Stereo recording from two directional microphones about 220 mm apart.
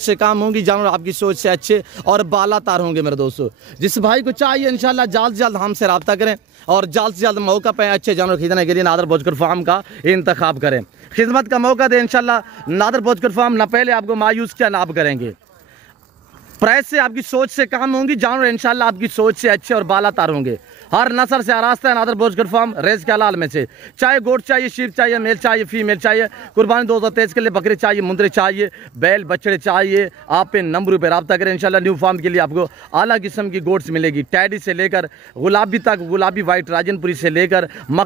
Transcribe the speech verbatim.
से काम होंगी, जानवर आपकी सोच से अच्छे और बालातार होंगे मेरे दोस्तों। जिस भाई को चाहिए इंशाल्लाह जल्द से जल्द हमसे रब्ता करें और जल्द से जल्द मौका पे अच्छे जानवर खरीदने के लिए नादर भोजकर फार्म का इंतखाब करें। खिदमत का मौका दें इंशाल्लाह। नादर भोजकर फार्म ना पहले आपको मायूस क्या नाप करेंगे। प्राइस से आपकी सोच से काम होंगी, जानवर इंशाल्लाह आपकी सोच से अच्छे और बालातार होंगे। हर नस्ल से आरास्ता है नादर भोजकर फार्म रेज के हलाल में से। चाहे गोट चाहिए, शीप चाहिए, मेल चाहिए, फीमेल चाहिए, कुर्बानी दो हज़ार तेईस के लिए बकरे चाहिए, मुंदरे चाहिए, बैल बछड़े चाहिए, आप पे नंबर पे रब्ता करें। इंशाल्लाह न्यू फार्म के लिए आपको आला किस्म की गोट्स मिलेगी, टैडी से लेकर गुलाबी तक, गुलाबी वाइट राजनपुरी से लेकर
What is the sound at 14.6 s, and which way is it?
Speech, 15° right (ahead or behind).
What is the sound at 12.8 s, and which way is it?
Speech, 15° right (ahead or behind).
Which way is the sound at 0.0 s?
15° right (ahead or behind).